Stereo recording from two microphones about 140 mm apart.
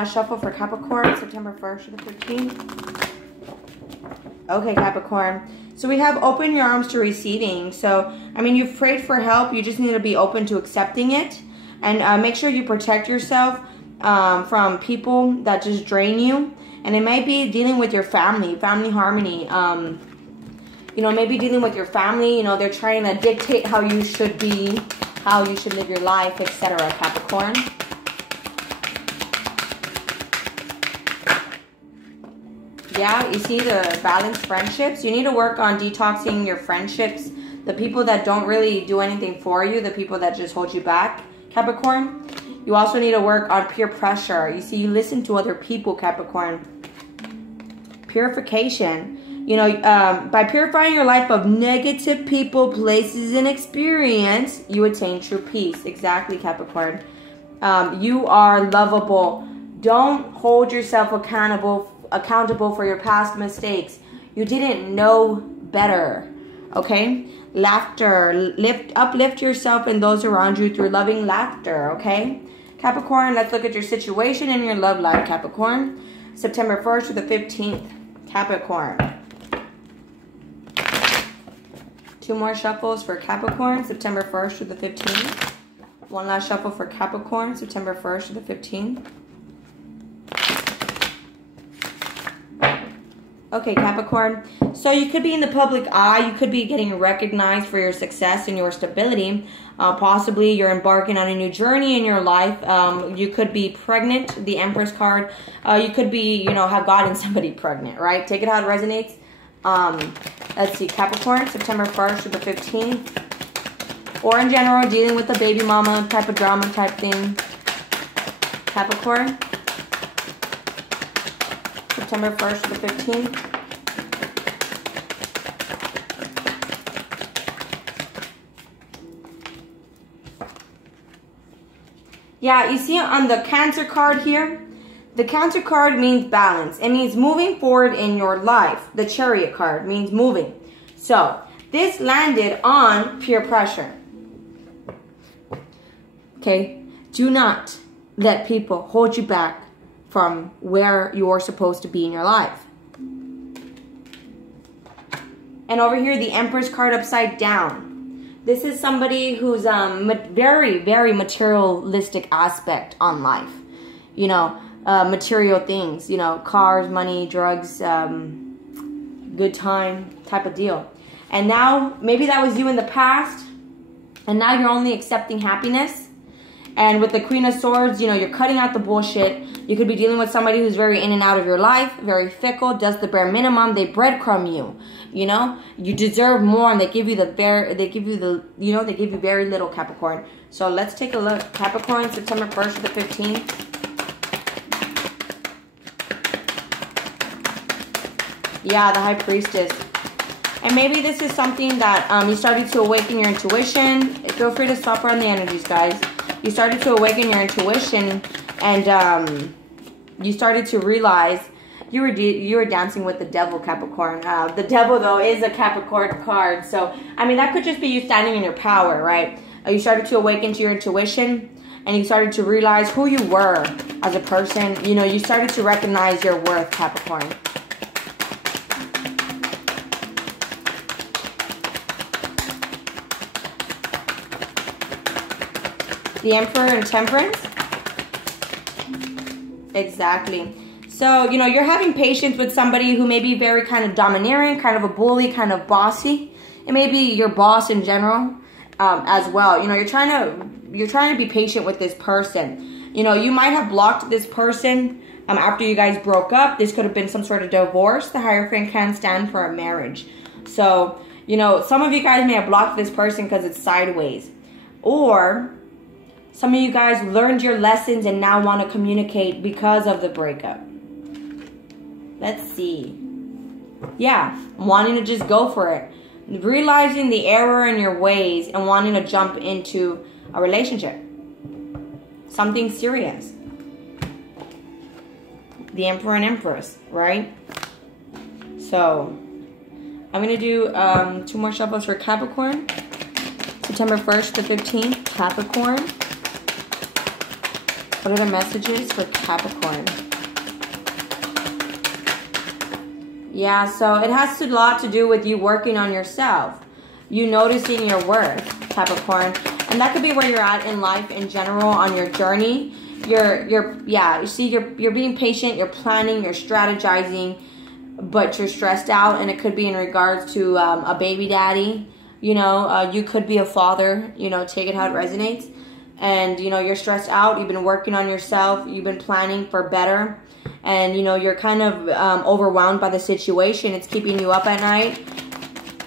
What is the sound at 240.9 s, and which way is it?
A woman's voice, 40° left (ahead or behind).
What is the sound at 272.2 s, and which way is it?
A woman's voice, 45° left (ahead or behind).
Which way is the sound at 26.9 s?
15° left (ahead or behind).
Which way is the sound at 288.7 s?
45° left (ahead or behind).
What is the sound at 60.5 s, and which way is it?
Speech, 15° left (ahead or behind).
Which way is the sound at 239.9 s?
30° left (ahead or behind).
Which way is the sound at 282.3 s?
40° left (ahead or behind).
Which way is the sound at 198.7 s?
30° left (ahead or behind).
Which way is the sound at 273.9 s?
45° left (ahead or behind).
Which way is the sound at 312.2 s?
30° left (ahead or behind).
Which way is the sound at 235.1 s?
15° left (ahead or behind).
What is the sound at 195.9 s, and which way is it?
Tap, 15° left (ahead or behind).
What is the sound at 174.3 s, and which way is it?
A woman's voice, 30° left (ahead or behind).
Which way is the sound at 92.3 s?
5° left (ahead or behind).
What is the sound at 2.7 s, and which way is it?
Music, 5° left (ahead or behind).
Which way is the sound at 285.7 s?
55° left (ahead or behind).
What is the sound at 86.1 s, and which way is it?
A woman's voice, 30° left (ahead or behind).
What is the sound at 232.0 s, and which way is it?
Tap, 10° left (ahead or behind).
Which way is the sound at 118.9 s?
10° left (ahead or behind).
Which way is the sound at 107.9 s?
25° left (ahead or behind).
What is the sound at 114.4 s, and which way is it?
Speech, 25° left (ahead or behind).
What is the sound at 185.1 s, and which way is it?
A woman's voice, 40° left (ahead or behind).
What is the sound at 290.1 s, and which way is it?
Speech, 40° left (ahead or behind).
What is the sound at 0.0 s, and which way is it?
A woman's voice, 25° left (ahead or behind).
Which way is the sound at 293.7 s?
30° left (ahead or behind).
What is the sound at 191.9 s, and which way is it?
A woman's voice, 20° left (ahead or behind).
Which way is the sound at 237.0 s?
10° left (ahead or behind).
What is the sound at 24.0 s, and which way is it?
Speech, 15° left (ahead or behind).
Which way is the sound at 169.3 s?
35° left (ahead or behind).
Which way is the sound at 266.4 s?
45° left (ahead or behind).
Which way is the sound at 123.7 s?
10° left (ahead or behind).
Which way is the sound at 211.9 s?
20° left (ahead or behind).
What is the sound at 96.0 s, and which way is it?
Speech, 50° left (ahead or behind).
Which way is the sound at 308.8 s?
10° left (ahead or behind).